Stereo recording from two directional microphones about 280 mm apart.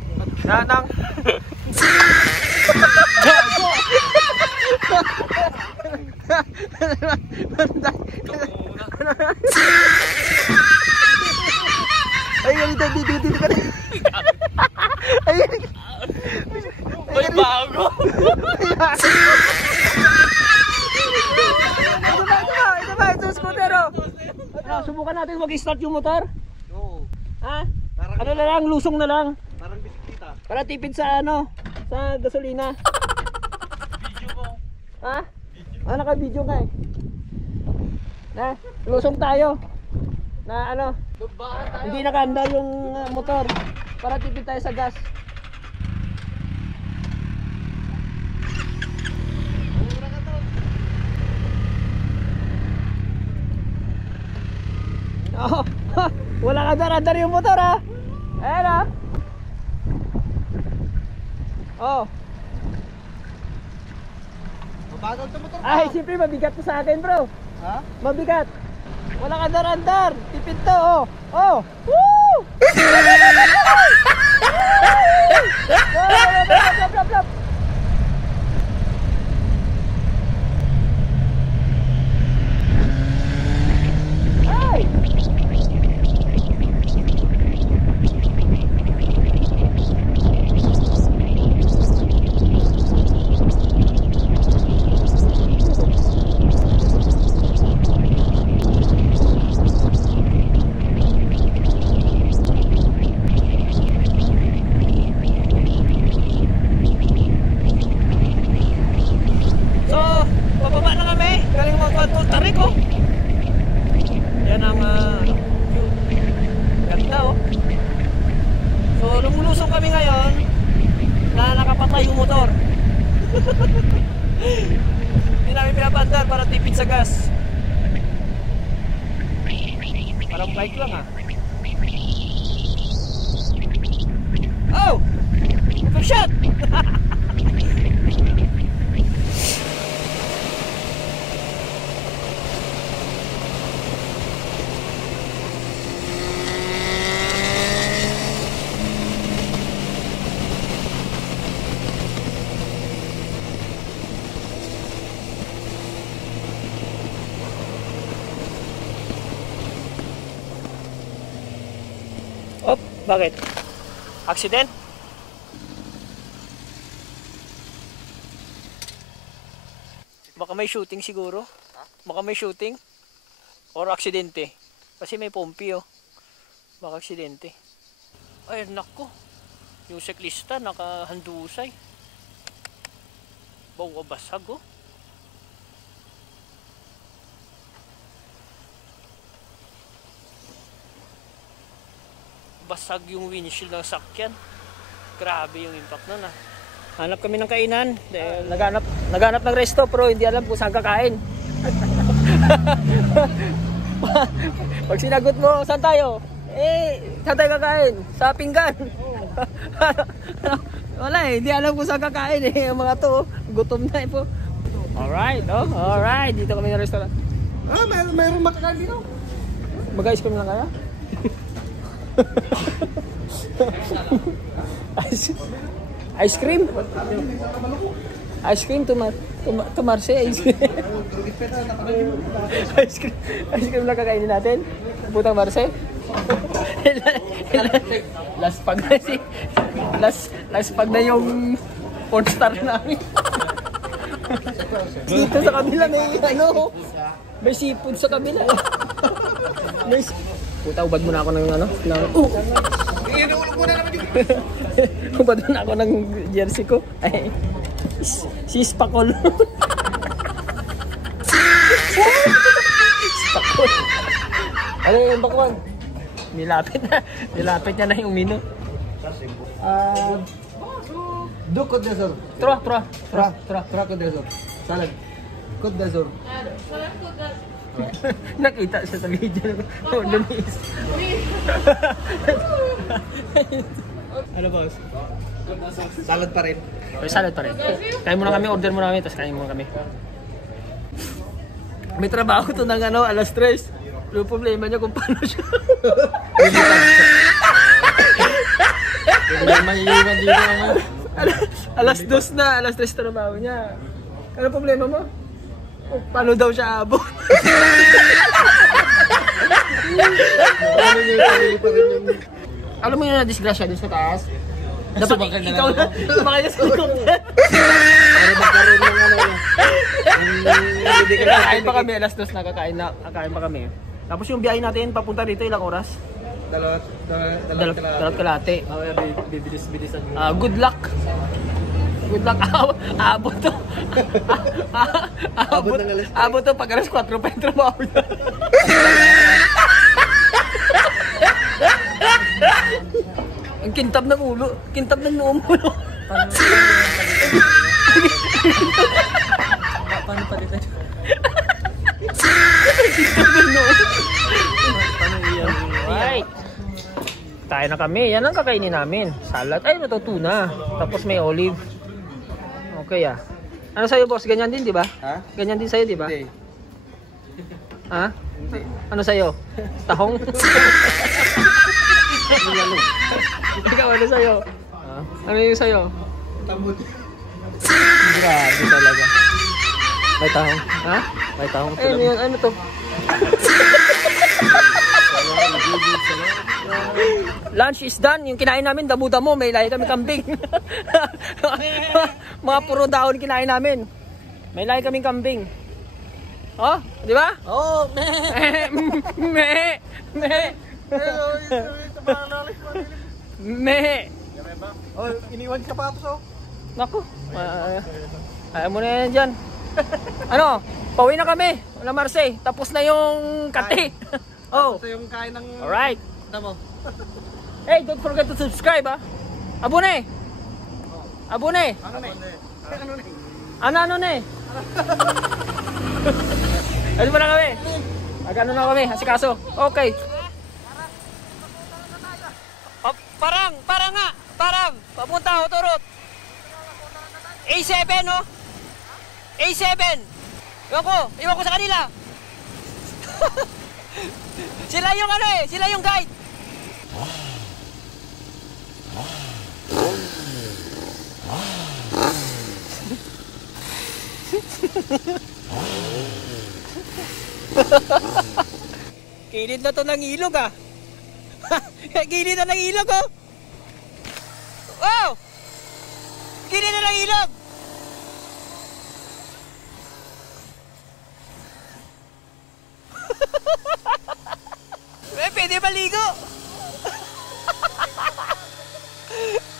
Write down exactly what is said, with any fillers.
Nah, Nang. Ay, ganito, dito, dito ka rin. Ay, may bago. Ito ba, ito ba, ito ba, ito scooter, oh. Subukan natin mag-start yung motor. Oo. Ha? Ano na lang, lusong na lang. Parang bisikleta. Para tipid sa ano, sa gasolina. Video mo. Ha? Ah, naka-video ka eh. Na, lusong tayo. Na ano, tayo. Hindi nakahanda yung uh, motor. Para tipid tayo sa gas. Oh, wala ka dar-dar yung motor ha. Ayan ha. Oh. Mabagal to motor. Ay, siyempre mabigat to sa akin, bro. Ha? Mabigat. Wala ka dar-dar. Tipid to, oh. Oh. Woo! Hindi namin pinapandar para tipid sa gas. Parang bike lang ah. Oh! Good shot! Oh, bakit? Accident? Baka may shooting siguro. Baka may shooting. Or aksidente. Kasi may pompi oh. Baka aksidente. Ay, nako. Yung siklista nakahandusay. Bawa basag oh. Basag yung windshield ng sakyan. Grabe yung impact nun ah. Hanap kami ng kainan. Dahil naghanap, naghanap ng resto pero hindi alam kung saan kakain. Pag sinagot mo, saan tayo? Eh, saan tayo kakain? Sa pinggan. Wala eh, hindi alam kung saan kakain eh. Yung mga to, gutom na eh po. Alright, oh, alright. Dito kami ng restaurant. Ah, mayroon mayroon makakain dito. Mag-ice cream lang kaya? ice, ice cream ice cream to mar to marse ice cream ice cream ice cream lang kakainin natin putang marse. Last pag na si last last pag na yung porn star namin dito sa kabila may ano May sipod sa kabila. May puta, ubad muna ako ng ano? Ng... Uh! Inuulog muna naman dito. Ubad muna ako ng jersey ko. Ay, si Spakol. Spakol. Ano yung bakwan? Nilapit na. Nilapit niya na yung mino. Ah... Do Côte d'Azur. Trois, trois. Trois, trois, trois Côte d'Azur. Salad. Côte d'Azur. Salad Côte d'Azur. Nakita siya sa video. Oh, lumis. Ano boss? Salad pa rin. Okay, salad pa rin. Kain muna kami, order muna kami, tapos kain muna kami. May trabaho to ng ano, alas tres. Yung problema niya kung paano siya. Problema niya yung dito naman. Alas dos na, alas tres trabaho niya. Ano problema mo? Paano daw siya abot? Alam mo yun na disgrasya din sa taas? Dapat ikaw na, sumakay niya sa helicopter. Ano ba karoon ng ano yun? Kakain pa kami, alas dos na kakain na, kakain pa kami. Tapos yung biyahe natin, papunta dito, ilang oras? Dalawat, dalawat, dalawat kalate. Bibilis-bilisan mo. Uh, good luck. Good luck. Abot to. Abot ng alas. Abot to pag alas kwatro pa yung trabaho na. Ang kintab ng ulo. Kintab ng noong ulo. Paano palitan? Kintab ng noong. Paano iyan? Right. Tayo na kami. Yan ang kakainin namin. Salad. Ay, ito tuna. Tapos may olive. Okay ah. Ano sa'yo boss? Ganyan din, di ba? Ha? Ganyan din sa'yo, di ba? Hindi. Ha? Hindi. Ano sa'yo? Tahong? Ikaw, ano sa'yo? Ha? Ano yung sa'yo? Tamod. Grabe talaga. May tahong. Ha? May tahong. Eh, ano, ano to? Lunch is done. Yung kinain namin, damo-damo. May lahi kami kambing. Mga puro daon kinain namin. May lahi kaming kambing. Oh, di ba? Oh, me. Me. Me. Me. Oh, iniwan ka pa ako. Naku. Ayaw mo na yan dyan. Ano? Pauwi na kami. Wala Marse. Tapos na yung kate. Oh. Tapos yung kain ng... Alright. Tama. Hey, don't forget to subscribe, ah. Abone. Abone. Ano ne? Ano ne? Ano ano ne? Ano ba na kami? Agano na kami, asikaso. Okay. Pa parang, parang nga. Parang. Papunta, Uturot. A seven, no? A seven. Iwan ko. Iwan ko sa kanila. Sila yung ano eh. Sila yung guide. Kilid na to ng ilog ah. Kilid na ng ilog oh. Wow! Kilid na ng ilog. Eh, pwede maligo.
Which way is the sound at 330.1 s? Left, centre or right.
Centre.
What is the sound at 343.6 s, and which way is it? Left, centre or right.
A woman's voice, centre.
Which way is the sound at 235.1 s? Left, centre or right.
Centre.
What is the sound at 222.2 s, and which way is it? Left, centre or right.
A woman's voice, centre.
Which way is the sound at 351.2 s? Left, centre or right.
Centre.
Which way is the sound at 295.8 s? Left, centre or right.
Centre.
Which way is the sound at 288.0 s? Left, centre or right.
Centre.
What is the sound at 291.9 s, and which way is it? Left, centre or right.
A man's voice, centre.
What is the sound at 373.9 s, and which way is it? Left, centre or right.
Speech, centre.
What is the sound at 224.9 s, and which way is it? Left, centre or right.
Speech, centre.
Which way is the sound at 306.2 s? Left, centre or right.
Centre.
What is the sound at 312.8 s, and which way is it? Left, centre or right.
Speech, centre.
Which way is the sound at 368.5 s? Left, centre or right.
Centre.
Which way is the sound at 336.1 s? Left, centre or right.
Centre.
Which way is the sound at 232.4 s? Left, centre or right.
Centre.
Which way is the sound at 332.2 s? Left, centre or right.
Centre.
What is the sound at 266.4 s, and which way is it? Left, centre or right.
Speech, centre.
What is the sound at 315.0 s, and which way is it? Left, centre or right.
A man's voice, centre.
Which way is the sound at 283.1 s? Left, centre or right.
Centre.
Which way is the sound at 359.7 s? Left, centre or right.
Centre.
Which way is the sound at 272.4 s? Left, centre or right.
Centre.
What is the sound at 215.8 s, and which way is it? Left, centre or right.
Speech, centre.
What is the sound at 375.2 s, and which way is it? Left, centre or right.
Speech, centre.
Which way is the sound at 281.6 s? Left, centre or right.
Centre.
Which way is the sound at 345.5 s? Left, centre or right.
Centre.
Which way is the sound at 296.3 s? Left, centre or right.
Centre.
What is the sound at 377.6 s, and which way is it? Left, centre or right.
Screaming, centre.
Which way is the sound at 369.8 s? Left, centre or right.
Centre.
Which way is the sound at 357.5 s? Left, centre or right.
Centre.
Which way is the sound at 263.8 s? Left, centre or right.
Centre.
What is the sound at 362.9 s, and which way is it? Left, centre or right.
Speech, centre.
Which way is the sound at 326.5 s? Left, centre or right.
Right.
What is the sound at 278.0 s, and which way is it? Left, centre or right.
Speech, centre.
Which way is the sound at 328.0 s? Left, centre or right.
Centre.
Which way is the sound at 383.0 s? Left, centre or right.
Centre.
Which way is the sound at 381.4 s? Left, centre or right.
Centre.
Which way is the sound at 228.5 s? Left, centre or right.
Centre.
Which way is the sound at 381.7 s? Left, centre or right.
Centre.